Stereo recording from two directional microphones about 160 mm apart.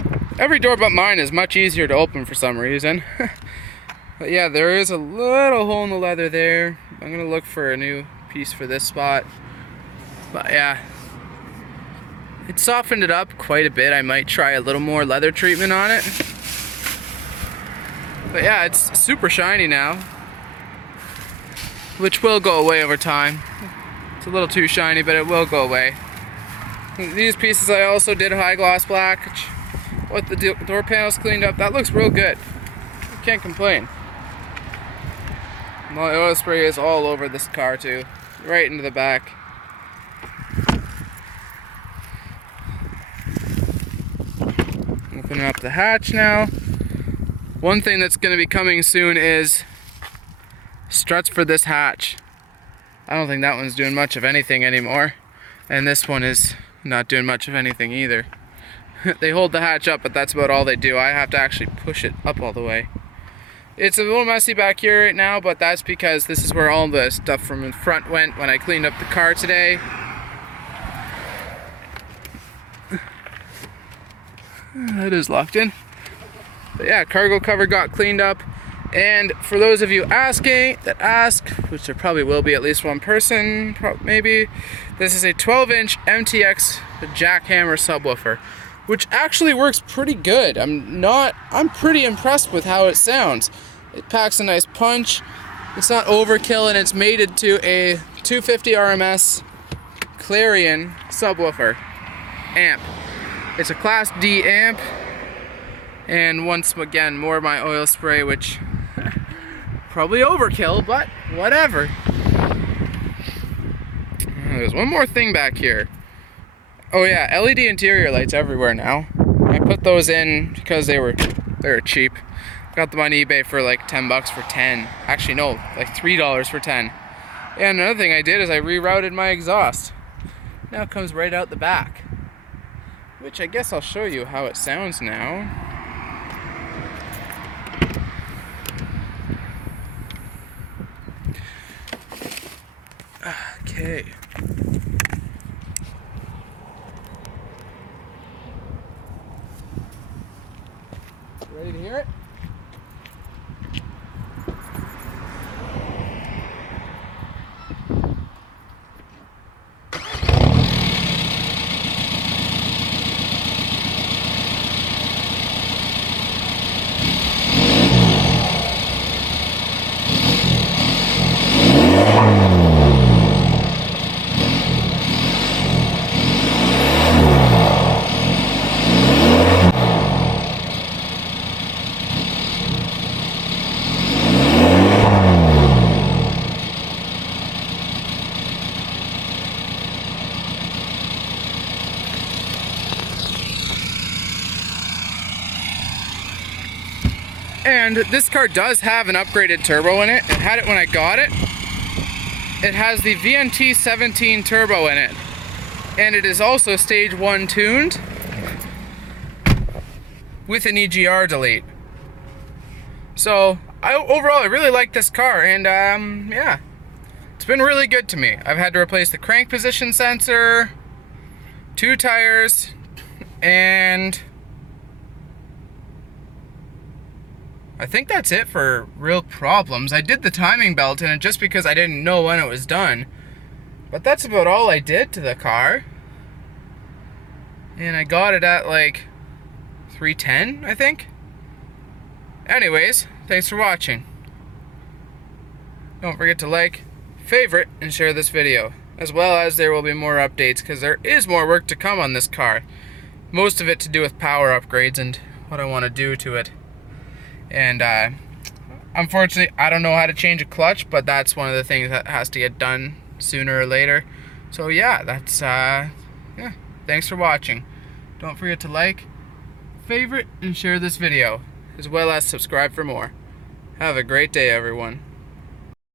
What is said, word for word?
Every door but mine is much easier to open for some reason. But yeah, there is a little hole in the leather there. I'm gonna look for a new piece for this spot. But yeah, it softened it up quite a bit. I might try a little more leather treatment on it. But yeah, it's super shiny now, which will go away over time. It's a little too shiny, but it will go away. These pieces I also did high gloss black with the door panels cleaned up. That looks real good. I can't complain. My oil spray is all over this car too, right into the back. Opening up the hatch now. One thing that's going to be coming soon is struts for this hatch. I don't think that one's doing much of anything anymore, and this one is not doing much of anything either. They hold the hatch up, but that's about all they do. I have to actually push it up all the way. It's a little messy back here right now, but that's because this is where all the stuff from in front went when I cleaned up the car today. That is locked in. But yeah, cargo cover got cleaned up. And for those of you asking, that ask, which there probably will be at least one person, maybe, this is a twelve inch M T X jackhammer subwoofer, which actually works pretty good. I'm not, I'm pretty impressed with how it sounds. It packs a nice punch. It's not overkill, and it's mated to a two fifty R M S Clarion subwoofer amp. It's a Class D amp. And once again, more of my oil spray, which probably overkill, but whatever. There's one more thing back here. Oh yeah, L E D interior lights everywhere now. I put those in because they were they were cheap. Got them on eBay for like ten bucks for ten. Actually no, like three dollars for ten. And another thing I did is I rerouted my exhaust. Now it comes right out the back. Which I guess I'll show you how it sounds now. Okay. Ready to hear it? And this car does have an upgraded turbo in it. It had it when I got it. It has the V N T seventeen turbo in it. And it is also stage one tuned with an E G R delete. So I, overall I really like this car, and um, yeah, it's been really good to me. I've had to replace the crank position sensor, two tires, and I think that's it for real problems. I did the timing belt in it just because I didn't know when it was done. But that's about all I did to the car. And I got it at like three ten, I think. Anyways, thanks for watching. Don't forget to like, favorite, and share this video. As well as there will be more updates, because there is more work to come on this car. Most of it to do with power upgrades and what I want to do to it. And uh, unfortunately, I don't know how to change a clutch, but that's one of the things that has to get done sooner or later. So yeah, that's, uh, yeah, thanks for watching. Don't forget to like, favorite, and share this video, as well as subscribe for more. Have a great day, everyone.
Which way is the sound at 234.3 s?
25° right (ahead or behind).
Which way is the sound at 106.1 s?
5° right (ahead or behind).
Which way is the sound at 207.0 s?
5° left (ahead or behind).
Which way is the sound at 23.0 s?
10° left (ahead or behind).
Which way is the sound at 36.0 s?
10° right (ahead or behind).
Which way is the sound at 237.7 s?
5° right (ahead or behind).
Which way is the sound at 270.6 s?
5° right (ahead or behind).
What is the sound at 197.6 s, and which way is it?
Vehicle, 5° left (ahead or behind).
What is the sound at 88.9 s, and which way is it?
Speech, 15° right (ahead or behind).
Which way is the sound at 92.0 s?
25° right (ahead or behind).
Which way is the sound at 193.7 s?
20° left (ahead or behind).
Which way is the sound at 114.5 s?
15° left (ahead or behind).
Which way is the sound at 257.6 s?
Centre (ahead or behind).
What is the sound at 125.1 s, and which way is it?
Speech, 5° left (ahead or behind).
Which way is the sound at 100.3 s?
20° right (ahead or behind).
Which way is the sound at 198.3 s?
20° right (ahead or behind).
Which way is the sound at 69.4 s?
5° right (ahead or behind).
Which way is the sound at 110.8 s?
30° right (ahead or behind).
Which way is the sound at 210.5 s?
5° right (ahead or behind).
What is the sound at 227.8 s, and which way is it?
Speech, 10° right (ahead or behind).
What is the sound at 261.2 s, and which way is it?
Speech, 5° right (ahead or behind).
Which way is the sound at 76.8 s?
5° left (ahead or behind).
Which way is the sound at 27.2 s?
10° right (ahead or behind).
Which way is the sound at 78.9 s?
10° left (ahead or behind).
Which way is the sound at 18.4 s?
5° right (ahead or behind).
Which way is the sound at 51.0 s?
5° right (ahead or behind).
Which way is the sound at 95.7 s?
25° right (ahead or behind).